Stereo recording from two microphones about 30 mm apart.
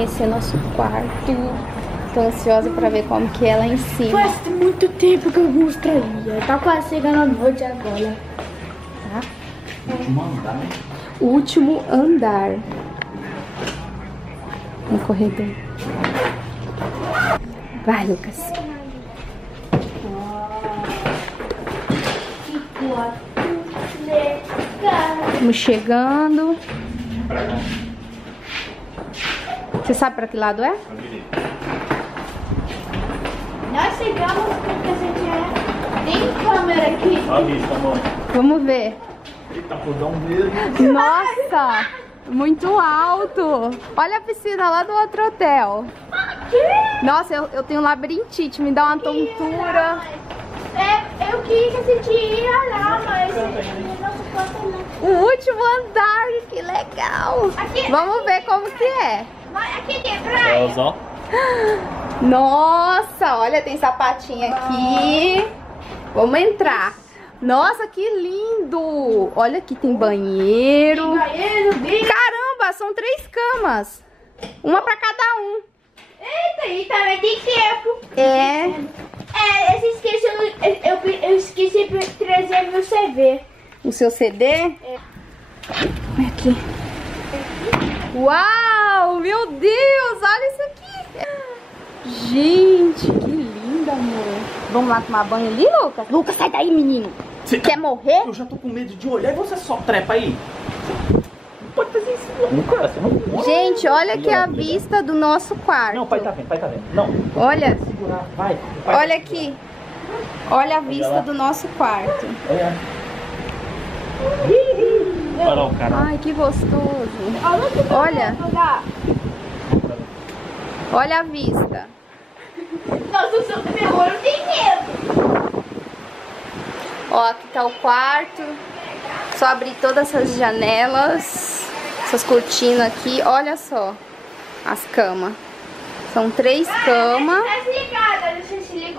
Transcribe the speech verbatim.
Esse é o nosso quarto. Tô ansiosa pra ver como que é lá em cima. Faz muito tempo que eu gostaria. Tá quase chegando a noite agora. Tá? Último andar. Último andar. No corredor. Vai, Lucas. Estamos chegando. Você sabe pra que lado é? Nós chegamos porque a gente é... Tem câmera aqui. Vamos ver. Eita, vou dar um medo. Nossa, muito alto. Olha a piscina lá do outro hotel. Nossa, eu, eu tenho labirintite, me dá uma tontura. É, eu quis assistir lá, mas não suporta não. O último andar, que legal. Aqui, vamos aqui ver como que é. Aqui tem praia. Nossa, olha, tem sapatinho aqui. Vamos entrar. Nossa, que lindo. Olha aqui, tem banheiro. Tem banheiro, bicho. Caramba, são três camas. Uma pra cada um. Eita, e também tem tempo. É. É, eu esqueci, eu, eu, eu esqueci de trazer meu C D. O seu C D? É. Aqui. Uau, meu Deus, olha isso aqui. Gente, que linda, amor. Vamos lá tomar banho ali, Lucas? Lucas, sai daí, menino. Você quer morrer? Eu já tô com medo de olhar e você só trepa aí. Não pode fazer isso, Lucas. Você não pode. Gente, olha aqui a vista do nosso quarto. Não, pai tá vendo, pai tá vendo. Não. Olha. Vai, vai. Olha aqui. Olha a vista do nosso quarto. Olha. Parou, cara. Ai, que gostoso. Olha. Olha a vista. Nossa, meu olho tem medo. Ó, aqui tá o quarto. Só abrir todas essas janelas. Essas cortinas aqui. Olha só as camas. São três camas.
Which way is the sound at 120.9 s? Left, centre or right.
Centre.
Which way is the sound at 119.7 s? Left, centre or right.
Right.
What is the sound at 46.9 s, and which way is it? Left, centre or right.
A woman's voice, centre.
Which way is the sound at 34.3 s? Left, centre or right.
Centre.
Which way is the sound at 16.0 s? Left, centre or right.
Centre.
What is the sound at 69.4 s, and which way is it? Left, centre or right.
A child's voice, left.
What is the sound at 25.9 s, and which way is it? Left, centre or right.
A woman's voice, centre.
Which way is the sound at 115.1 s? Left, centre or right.
Right.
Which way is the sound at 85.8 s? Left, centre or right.
Centre.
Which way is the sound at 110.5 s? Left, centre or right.
Centre.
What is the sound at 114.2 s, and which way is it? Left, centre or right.
Speech, centre.